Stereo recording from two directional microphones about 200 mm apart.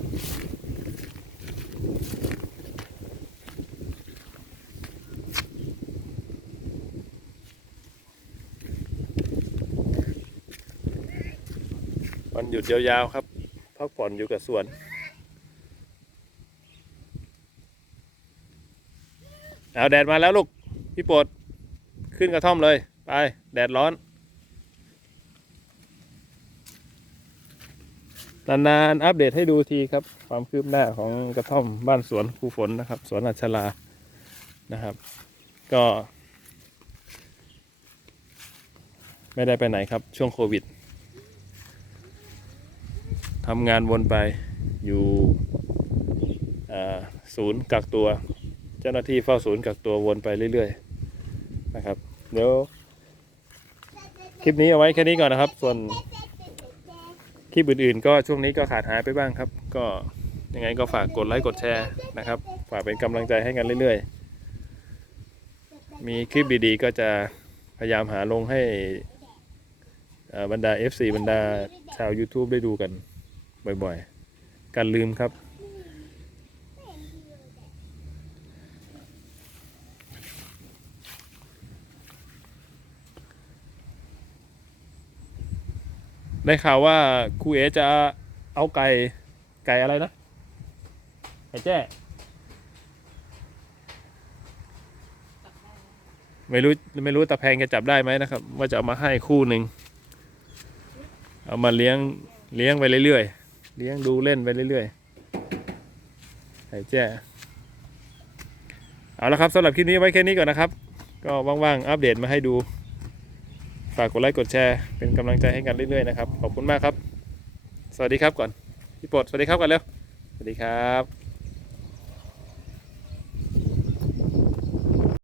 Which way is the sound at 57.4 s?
10° left (ahead or behind).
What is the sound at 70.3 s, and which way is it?
Speech, centre (ahead or behind).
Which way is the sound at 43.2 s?
5° right (ahead or behind).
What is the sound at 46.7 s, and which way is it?
Speech, 10° left (ahead or behind).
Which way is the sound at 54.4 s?
25° left (ahead or behind).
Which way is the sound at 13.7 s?
15° left (ahead or behind).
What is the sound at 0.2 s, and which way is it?
Boat, centre (ahead or behind).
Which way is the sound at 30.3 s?
25° left (ahead or behind).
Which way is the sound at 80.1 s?
5° right (ahead or behind).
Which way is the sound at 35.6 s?
Centre (ahead or behind).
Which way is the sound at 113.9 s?
Centre (ahead or behind).